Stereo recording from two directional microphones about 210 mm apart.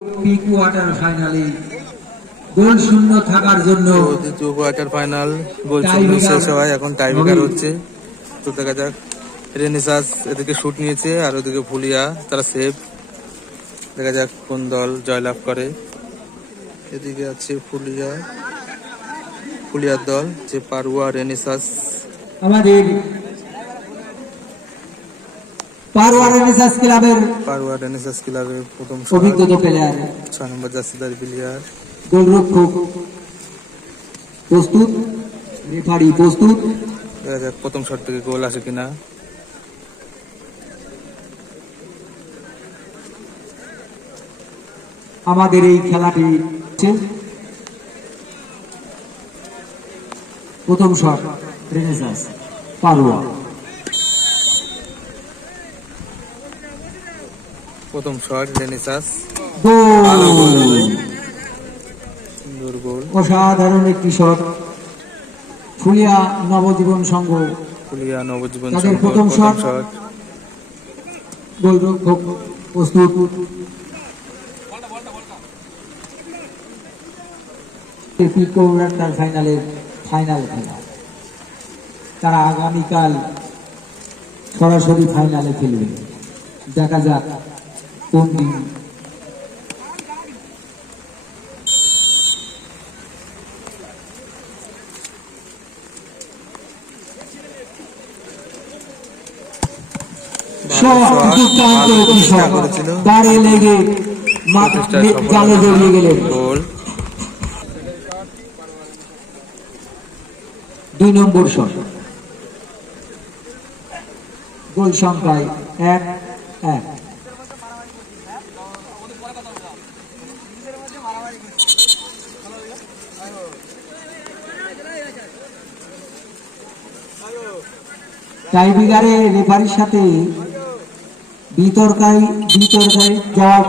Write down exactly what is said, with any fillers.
Pre quarter ফাইনালে গোল শূন্য থাকার জন্য দ্বিতীয় কোয়ার্টার ফাইনাল গোল শূন্য শেষ হয়, এখন টাইব্রেকার হচ্ছে। তো দেখা যাক, রেনেসাস এদিকে শুট নিয়েছে আর ওদিকে ফুলিয়া তারা সেভ। দেখা যাক কোন দল জয়লাভ করে। এদিকে আছে ফুলিয়া ফুলিয়ার দল, যে পারুয়া রেনেসাস। আমাদের পারুয়া রেনেসাস ক্লাবের পারুয়া রেনেসাস ক্লাবের প্রথম অভিজ্ঞতা প্লেয়ার ছয় নম্বর জার্সিদার প্লেয়ার গোলরক্ষক প্রস্তুত, রেফারি প্রস্তুত। দেখা যাক প্রথম শট থেকে গোল আসে কিনা। আমাদের এই খেলাটি প্রথম শট রেনেসাস পারুয়া, প্রথম শট রেনেসাস গোল, অসাধারণ একটি শট। ফুলিয়া নবজীবন সংঘ ফুলিয়া নবজীবন সংঘ প্রথম শট, গোলরক্ষক প্রস্তুত। প্রি কোয়ার্টার ফাইনালের ফাইনাল খেলা, তারা আগামীকাল সরাসরি ফাইনালে খেলবে। দেখা যাক কোন দিন বারে লেগে জালে জড়িয়ে গেলেন। দুই নম্বর শট, গোল সংখ্যায় এক এক। টাইব্রেকারে রেফারির সাথে বিতর্কায় বিতর্কায় যাওয়া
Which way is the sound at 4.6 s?
5° right (ahead or behind).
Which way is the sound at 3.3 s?
25° right (ahead or behind).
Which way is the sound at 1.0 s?
20° right (ahead or behind).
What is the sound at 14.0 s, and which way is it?
Speech, 15° right (ahead or behind).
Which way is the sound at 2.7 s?
50° right (ahead or behind).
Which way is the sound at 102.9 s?
10° right (ahead or behind).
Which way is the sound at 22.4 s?
60° left (ahead or behind).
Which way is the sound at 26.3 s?
20° right (ahead or behind).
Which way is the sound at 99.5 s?
Centre (ahead or behind).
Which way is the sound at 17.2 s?
Centre (ahead or behind).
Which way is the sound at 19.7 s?
Centre (ahead or behind).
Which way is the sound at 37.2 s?
15° right (ahead or behind).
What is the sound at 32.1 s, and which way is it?
Mantra, 15° left (ahead or behind).